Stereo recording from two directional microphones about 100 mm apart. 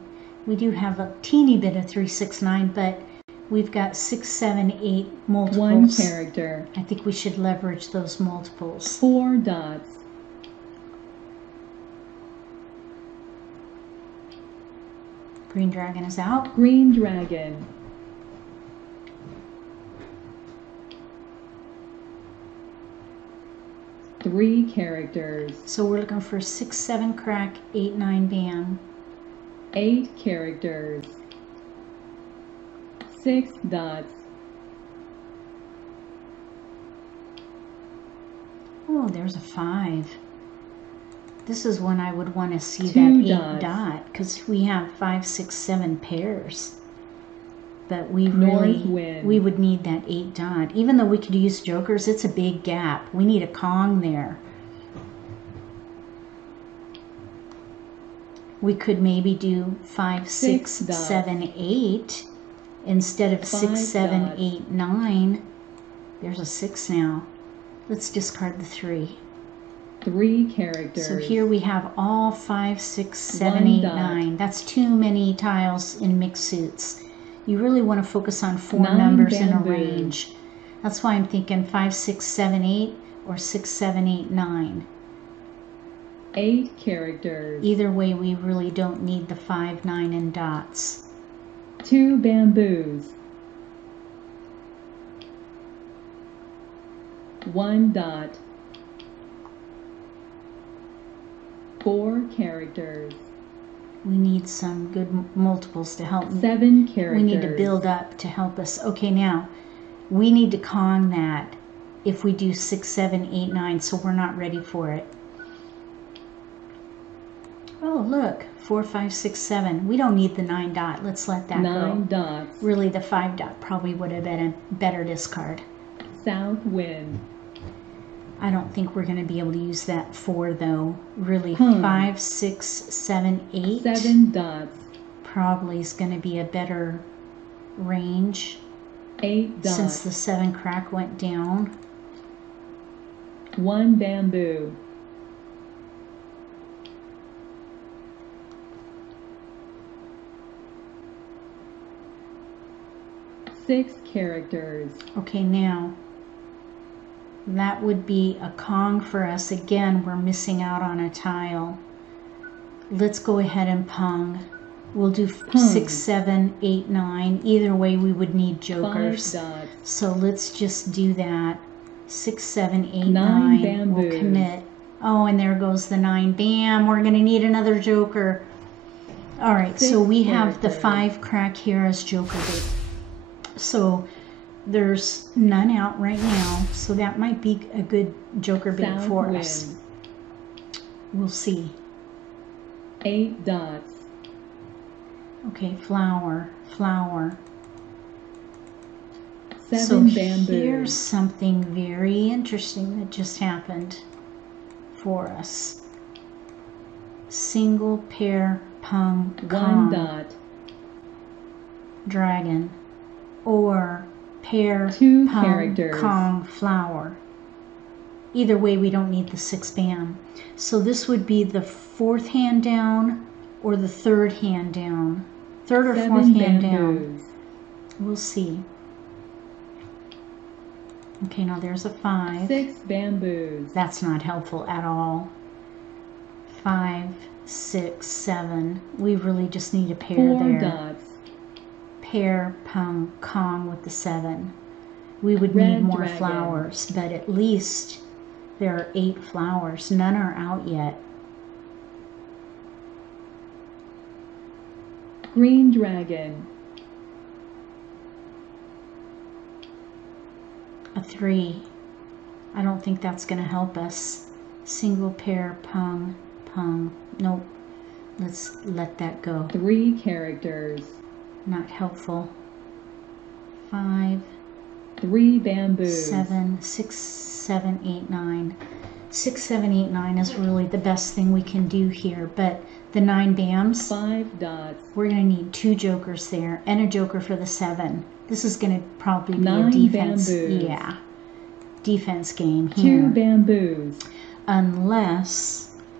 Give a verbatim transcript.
We do have a teeny bit of three six nine, but we've got six seven eight multiples. One character. I think we should leverage those multiples. Four dots. Green dragon is out. Green dragon. Three characters. So we're looking for six seven crack, eight nine ban. Eight characters. Six dots. Oh, there's a five. This is when I would want to see Two that eight dots. dot, because we have five, six, seven pairs. But we really, North we would need that eight dot. Even though we could use jokers, it's a big gap. We need a Kong there. We could maybe do five, six, six seven, eight instead of Five six, seven, dots. eight, nine. There's a six now. Let's discard the three. Three characters. So here we have all five, six, seven, One eight, dot. nine. That's too many tiles in mixed suits. You really want to focus on four Nine numbers bamboo. in a range. That's why I'm thinking five, six, seven, eight or six, seven, eight, nine. Eight characters. Either way, we really don't need the five, nine, and dots. Two bamboos. One dot. Four characters. We need some good multiples to help. Seven characters. We need to build up to help us. Okay, now, we need to Kong that if we do six, seven, eight, nine, so we're not ready for it. Oh, look, four, five, six, seven. We don't need the nine dot. Let's let that nine go. Nine dots. Really, the five dot probably would have been a better discard. South wind. I don't think we're going to be able to use that four, though. Really, hmm. five, six, seven, eight. Seven dots. Probably is going to be a better range. Eight dots. Since the seven crack went down. One bamboo. Six characters. Okay, now that would be a Kong for us. Again, we're missing out on a tile. Let's go ahead and Pong. We'll do Pong. six, seven, eight, nine. Either way, we would need jokers. Five dots. So let's just do that. Six, seven, eight, nine. nine. We'll commit. Oh, and there goes the nine. Bam! We're going to need another joker. All right, Six so we characters. have the five crack here as joker bait. So there's none out right now, so that might be a good joker bait South for wind. us. We'll see. Eight dots. Okay, flower, flower. Seven so bamboos. Here's something very interesting that just happened for us. Single pair Pong Kong. One dot. Dragon. Or pair Two Pong characters. Kong flower. Either way, we don't need the six bam. So this would be the fourth hand down or the third hand down. Third or Seven fourth hand bamboos. down. We'll see. Okay, now there's a five. Six bamboos. That's not helpful at all. Five, six, seven. We really just need a pair Four there. Dots. Pair Pong Kong with the seven. We would Red need more dragon. flowers, but at least there are eight flowers. None are out yet. Green dragon. A three. I don't think that's going to help us. Single pair Pong Pong. Nope. Let's let that go. Three characters. Not helpful. Five. Three bamboos. Seven, six, seven, eight, nine. Six, seven, eight, nine is really the best thing we can do here. But the nine bams. Five dots. We're going to need two jokers there and a joker for the seven. This is going to probably be Nine a defense. Bamboos. Yeah. Defense game here. Two bamboos. Unless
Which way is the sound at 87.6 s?
10° left (ahead or behind).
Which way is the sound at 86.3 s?
20° right (ahead or behind).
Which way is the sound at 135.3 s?
10° left (ahead or behind).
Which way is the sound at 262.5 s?
10° left (ahead or behind).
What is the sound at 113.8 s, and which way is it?
A woman's voice, 10° left (ahead or behind).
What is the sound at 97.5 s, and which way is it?
Speech, 40° left (ahead or behind).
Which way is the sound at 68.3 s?
5° left (ahead or behind).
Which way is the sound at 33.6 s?
40° left (ahead or behind).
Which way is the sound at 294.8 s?
5° left (ahead or behind).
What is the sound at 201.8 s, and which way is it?
Speech, 10° left (ahead or behind).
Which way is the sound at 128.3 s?
5° left (ahead or behind).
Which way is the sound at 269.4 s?
20° right (ahead or behind).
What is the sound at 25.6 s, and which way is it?
Speech, 5° left (ahead or behind).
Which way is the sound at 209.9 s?
40° left (ahead or behind).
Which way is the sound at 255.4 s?
20° right (ahead or behind).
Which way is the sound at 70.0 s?
20° right (ahead or behind).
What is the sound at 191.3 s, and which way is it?
Speech, 5° left (ahead or behind).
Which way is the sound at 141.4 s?
20° left (ahead or behind).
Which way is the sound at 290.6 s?
5° left (ahead or behind).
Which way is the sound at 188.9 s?
5° left (ahead or behind).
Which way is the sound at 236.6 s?
10° left (ahead or behind).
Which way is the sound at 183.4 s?
10° left (ahead or behind).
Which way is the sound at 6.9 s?
5° left (ahead or behind).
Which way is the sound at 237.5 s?
5° left (ahead or behind).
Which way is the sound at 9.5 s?
45° left (ahead or behind).